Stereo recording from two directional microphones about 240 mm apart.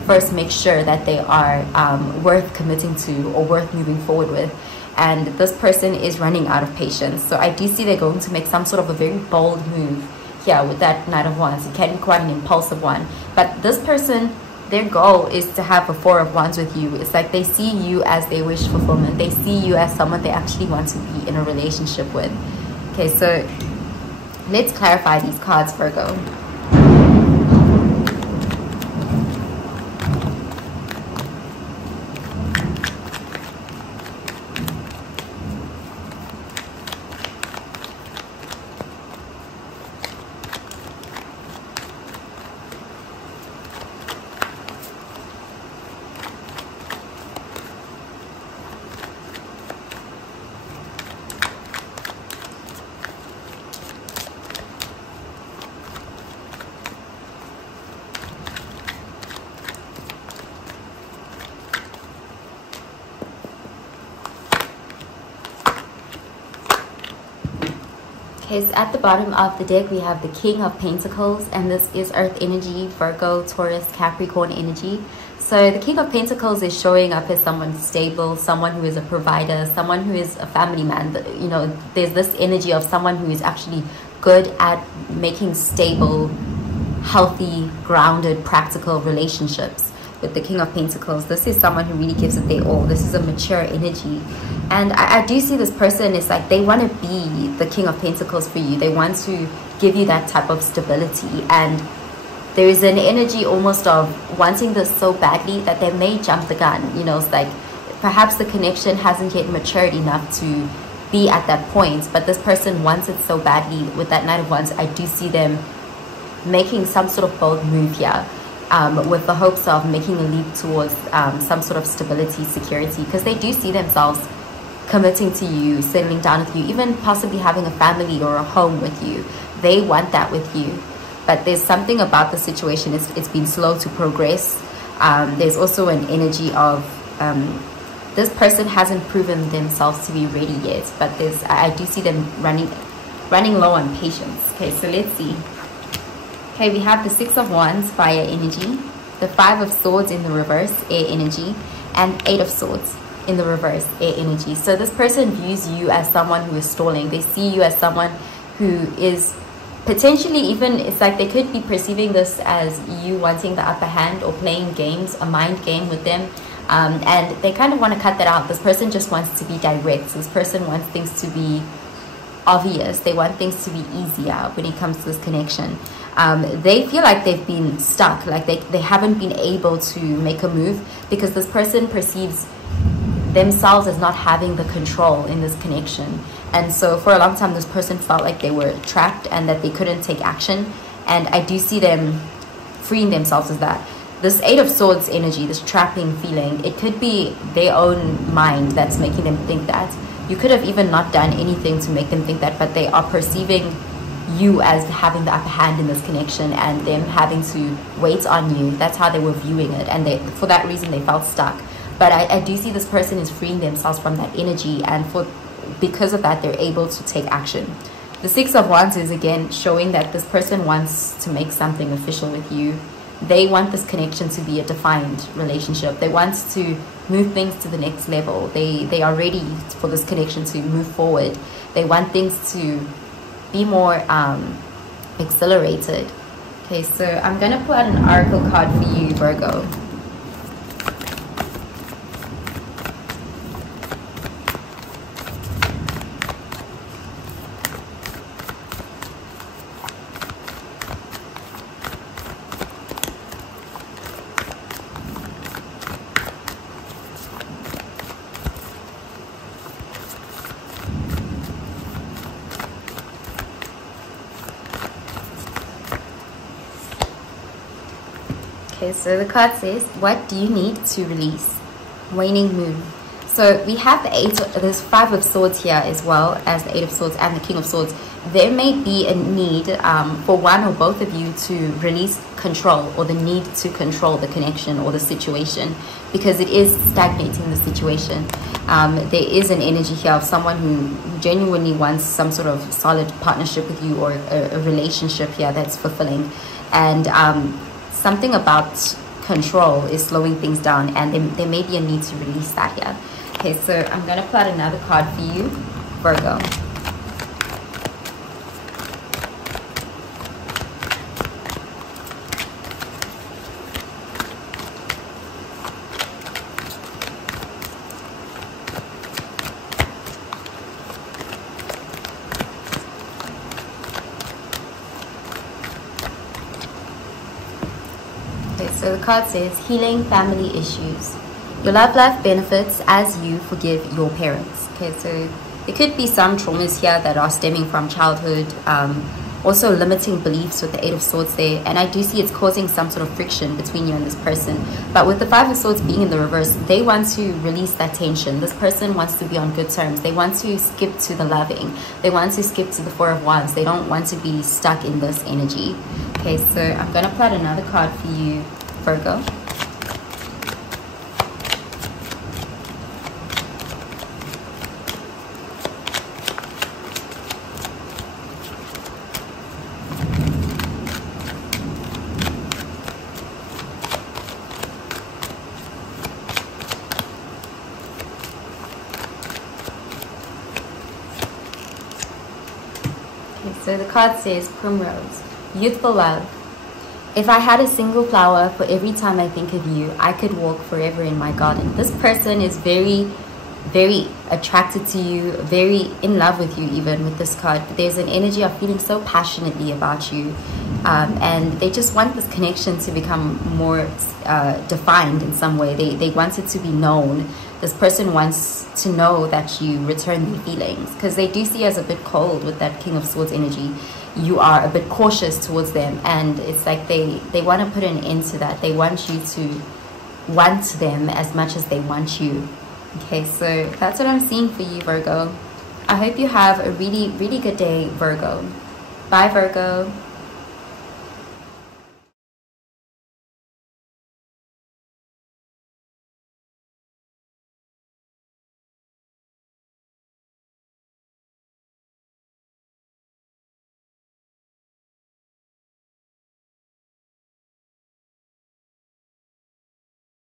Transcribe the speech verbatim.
first make sure that they are um, worth committing to or worth moving forward with. And this person is running out of patience. So I do see they're going to make some sort of a very bold move here with that Knight of Wands. It can be quite an impulsive one. But this person, their goal is to have a Four of Wands with you. It's like they see you as their wish fulfillment. They see you as someone they actually want to be in a relationship with. Okay, so let's clarify these cards, Virgo. Okay, so at the bottom of the deck, we have the King of Pentacles, and this is Earth energy, Virgo, Taurus, Capricorn energy. So the King of Pentacles is showing up as someone stable, someone who is a provider, someone who is a family man. You know, there's this energy of someone who is actually good at making stable, healthy, grounded, practical relationships. With the King of Pentacles, this is someone who really gives it their all. This is a mature energy. And I, I do see this person is like they want to be the King of Pentacles for you. They want to give you that type of stability. And there is an energy almost of wanting this so badly that they may jump the gun. You know, it's like perhaps the connection hasn't yet matured enough to be at that point. But this person wants it so badly. With that Knight of Wands, I do see them making some sort of bold move here. Um, with the hopes of making a leap towards um, some sort of stability, security, because they do see themselves committing to you, settling down with you, even possibly having a family or a home with you. They want that with you. But there's something about the situation, it's, it's been slow to progress. Um, there's also an energy of um, this person hasn't proven themselves to be ready yet, but there's I, I do see them running, running low on patience. Okay, so let's see. Okay, we have the Six of Wands, fire energy, the Five of Swords in the reverse, air energy, and Eight of Swords in the reverse, air energy. So this person views you as someone who is stalling. They see you as someone who is potentially even, it's like they could be perceiving this as you wanting the upper hand or playing games, a mind game with them. Um, and they kind of want to cut that out. This person just wants to be direct. This person wants things to be obvious. They want things to be easier when it comes to this connection. Um, they feel like they've been stuck, like they, they haven't been able to make a move because this person perceives themselves as not having the control in this connection. And so for a long time, this person felt like they were trapped and that they couldn't take action. And I do see them freeing themselves as that. This Eight of Swords energy, this trapping feeling, it could be their own mind that's making them think that. You could have even not done anything to make them think that, but they are perceiving you as having the upper hand in this connection and them having to wait on you. That's how they were viewing it, and they, for that reason they felt stuck. But I, I do see this person is freeing themselves from that energy, and for because of that they're able to take action. The Six of Wands is again showing that this person wants to make something official with you. They want this connection to be a defined relationship. They want to move things to the next level. They they are ready for this connection to move forward. They want things to be more um, accelerated. Okay, so I'm gonna pull out an oracle card for you, Virgo. Okay, so the card says, what do you need to release? Waning moon. So we have the eight, there's five of swords here as well as the eight of swords and the king of swords. There may be a need um, for one or both of you to release control, or the need to control the connection or the situation, because it is stagnating the situation. Um, there is an energy here of someone who genuinely wants some sort of solid partnership with you, or a, a relationship here that's fulfilling. And um, something about control is slowing things down, and there, there may be a need to release that here. Okay, so I'm going to pull out another card for you, Virgo. So the card says, healing family issues. Your love life benefits as you forgive your parents. Okay, so there could be some traumas here that are stemming from childhood. Um, also limiting beliefs with the eight of swords there. And I do see it's causing some sort of friction between you and this person. But with the five of swords being in the reverse, they want to release that tension. This person wants to be on good terms. They want to skip to the loving. They want to skip to the four of wands. They don't want to be stuck in this energy. Okay, so I'm going to pull out another card for you, Virgo. Okay, so the card says primrose, youthful love. If I had a single flower for every time I think of you, I could walk forever in my garden. This person is very, very attracted to you, very in love with you even with this card. But there's an energy of feeling so passionately about you. Um, and they just want this connection to become more uh, defined in some way. They, they want it to be known. This person wants to know that you return their feelings, because they do see you as a bit cold with that King of Swords energy. You are a bit cautious towards them, and it's like they they want to put an end to that. They want you to want them as much as they want you. Okay, so that's what I'm seeing for you, Virgo. I hope you have a really really good day, Virgo. Bye, Virgo.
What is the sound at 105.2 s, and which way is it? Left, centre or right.
A woman's voice, centre.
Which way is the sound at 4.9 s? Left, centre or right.
Centre.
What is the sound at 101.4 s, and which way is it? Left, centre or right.
A woman's voice, centre.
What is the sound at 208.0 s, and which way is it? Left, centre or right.
A woman's voice, centre.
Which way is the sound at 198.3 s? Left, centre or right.
Centre.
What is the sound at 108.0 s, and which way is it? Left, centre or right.
A woman's voice, centre.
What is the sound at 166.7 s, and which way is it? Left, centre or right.
A woman's voice, left.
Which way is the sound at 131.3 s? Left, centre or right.
Centre.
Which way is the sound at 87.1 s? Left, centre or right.
Centre.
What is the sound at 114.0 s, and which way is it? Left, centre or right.
A woman's voice, centre.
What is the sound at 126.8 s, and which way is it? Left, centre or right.
A woman's voice, centre.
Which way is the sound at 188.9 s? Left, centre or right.
Centre.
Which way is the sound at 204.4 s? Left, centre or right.
Left.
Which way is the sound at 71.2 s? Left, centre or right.
Centre.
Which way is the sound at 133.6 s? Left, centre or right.
Centre.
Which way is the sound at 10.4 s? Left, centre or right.
Centre.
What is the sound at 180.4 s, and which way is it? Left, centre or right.
A woman's voice, centre.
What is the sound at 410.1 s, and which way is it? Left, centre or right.
A woman's voice, centre.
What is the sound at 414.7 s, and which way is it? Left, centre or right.
Speech, centre.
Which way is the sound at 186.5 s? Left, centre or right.
Centre.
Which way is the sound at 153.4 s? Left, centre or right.
Centre.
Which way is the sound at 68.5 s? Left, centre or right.
Centre.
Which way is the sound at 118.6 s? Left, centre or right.
Centre.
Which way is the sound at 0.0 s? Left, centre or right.
Left.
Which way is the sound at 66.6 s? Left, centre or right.
Centre.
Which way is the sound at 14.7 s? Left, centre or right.
Centre.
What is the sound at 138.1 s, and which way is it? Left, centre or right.
A woman's voice, centre.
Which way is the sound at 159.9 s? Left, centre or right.
Centre.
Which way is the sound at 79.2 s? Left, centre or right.
Left.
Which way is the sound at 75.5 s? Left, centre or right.
Centre.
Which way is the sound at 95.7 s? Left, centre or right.
Centre.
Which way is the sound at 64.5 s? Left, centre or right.
Centre.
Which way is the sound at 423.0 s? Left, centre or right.
Left.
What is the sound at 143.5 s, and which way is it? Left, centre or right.
A woman's voice, left.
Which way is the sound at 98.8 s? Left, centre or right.
Centre.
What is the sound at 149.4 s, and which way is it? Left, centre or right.
A woman's voice, left.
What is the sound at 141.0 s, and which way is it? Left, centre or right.
A woman's voice, left.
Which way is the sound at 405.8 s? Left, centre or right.
Centre.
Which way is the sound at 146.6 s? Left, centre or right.
Left.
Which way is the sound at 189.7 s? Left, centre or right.
Centre.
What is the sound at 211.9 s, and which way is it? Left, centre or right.
A woman's voice, centre.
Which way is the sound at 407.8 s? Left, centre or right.
Left.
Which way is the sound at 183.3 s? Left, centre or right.
Centre.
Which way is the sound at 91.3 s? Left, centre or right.
Centre.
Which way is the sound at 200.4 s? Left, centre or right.
Left.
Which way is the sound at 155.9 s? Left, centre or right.
Centre.